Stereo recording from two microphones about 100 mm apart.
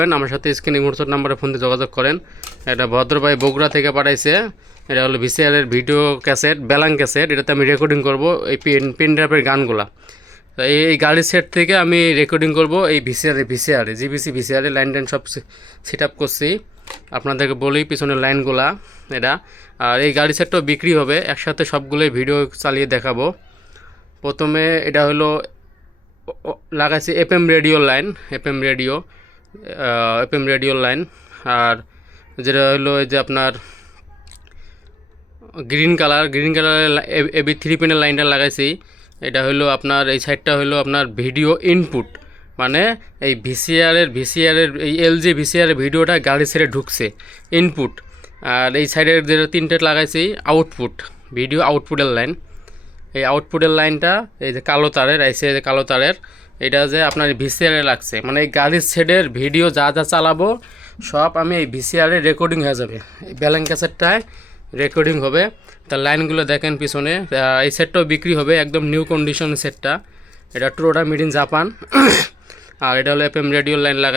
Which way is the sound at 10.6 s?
15° right (ahead or behind).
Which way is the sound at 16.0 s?
25° right (ahead or behind).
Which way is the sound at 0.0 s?
30° right (ahead or behind).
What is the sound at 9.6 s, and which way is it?
Speech, 40° right (ahead or behind).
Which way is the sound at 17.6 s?
Centre (ahead or behind).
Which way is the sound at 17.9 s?
20° right (ahead or behind).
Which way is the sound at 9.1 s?
20° right (ahead or behind).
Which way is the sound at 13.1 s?
40° right (ahead or behind).